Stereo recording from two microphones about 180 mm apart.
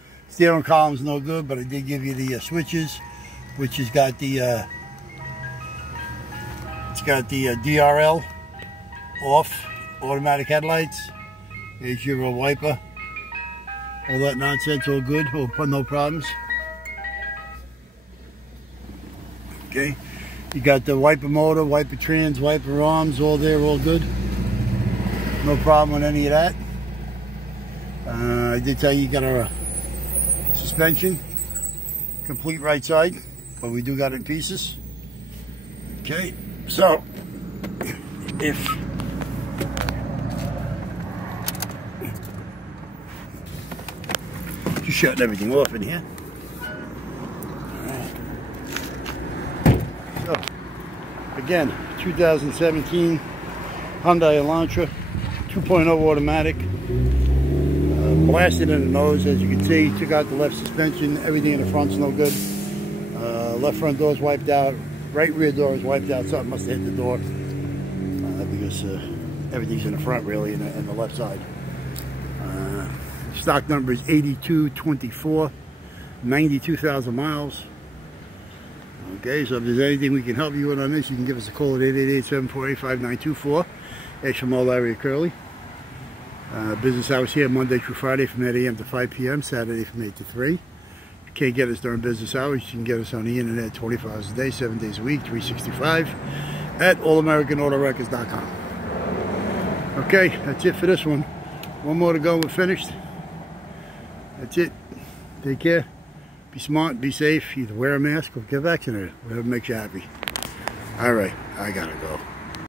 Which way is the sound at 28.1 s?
15° right (ahead or behind).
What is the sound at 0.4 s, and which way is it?
Speech, 10° right (ahead or behind).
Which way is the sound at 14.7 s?
10° right (ahead or behind).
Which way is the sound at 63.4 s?
15° right (ahead or behind).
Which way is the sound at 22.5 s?
20° right (ahead or behind).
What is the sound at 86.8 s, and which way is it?
Speech, 10° right (ahead or behind).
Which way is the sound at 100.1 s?
5° right (ahead or behind).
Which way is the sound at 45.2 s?
10° right (ahead or behind).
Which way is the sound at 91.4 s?
5° right (ahead or behind).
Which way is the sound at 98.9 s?
70° left (ahead or behind).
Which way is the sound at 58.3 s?
5° right (ahead or behind).